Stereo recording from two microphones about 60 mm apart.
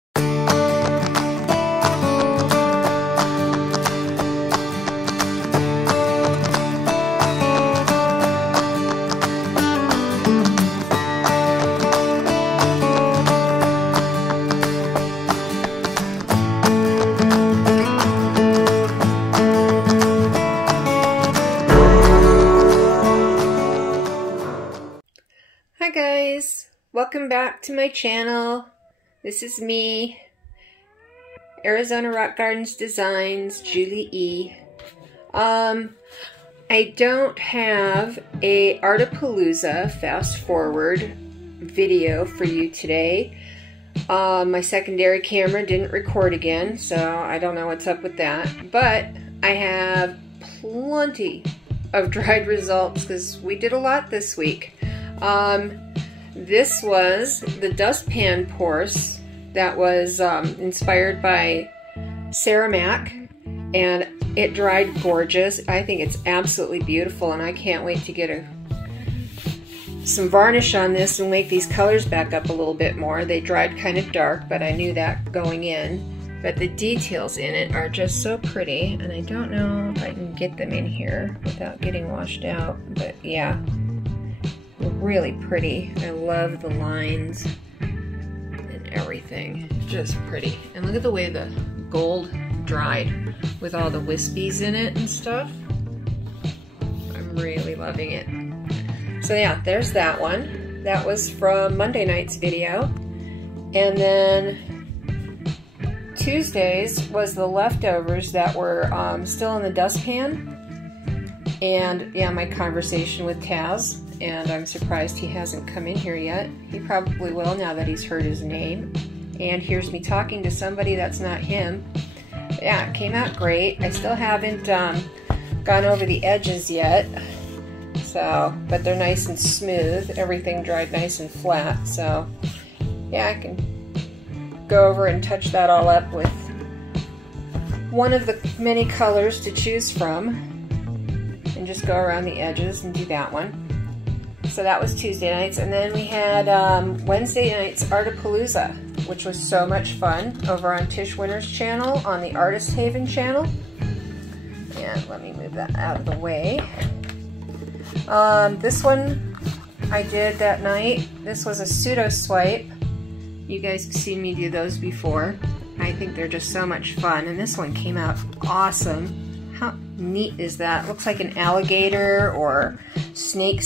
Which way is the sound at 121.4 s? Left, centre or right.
Right.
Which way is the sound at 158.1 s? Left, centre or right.
Right.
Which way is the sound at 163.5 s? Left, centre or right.
Right.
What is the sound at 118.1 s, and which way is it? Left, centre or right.
A woman's voice, right.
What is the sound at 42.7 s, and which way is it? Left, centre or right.
Speech, right.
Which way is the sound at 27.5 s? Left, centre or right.
Right.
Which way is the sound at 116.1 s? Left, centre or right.
Right.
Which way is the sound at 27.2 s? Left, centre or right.
Right.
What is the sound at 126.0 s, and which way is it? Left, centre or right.
A woman's voice, right.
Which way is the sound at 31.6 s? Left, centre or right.
Right.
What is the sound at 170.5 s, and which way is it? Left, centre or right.
Speech, right.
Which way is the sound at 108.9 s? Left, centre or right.
Right.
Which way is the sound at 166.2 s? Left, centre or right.
Right.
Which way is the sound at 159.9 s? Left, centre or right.
Right.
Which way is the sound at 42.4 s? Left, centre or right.
Centre.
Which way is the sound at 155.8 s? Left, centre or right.
Right.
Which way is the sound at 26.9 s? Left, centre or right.
Right.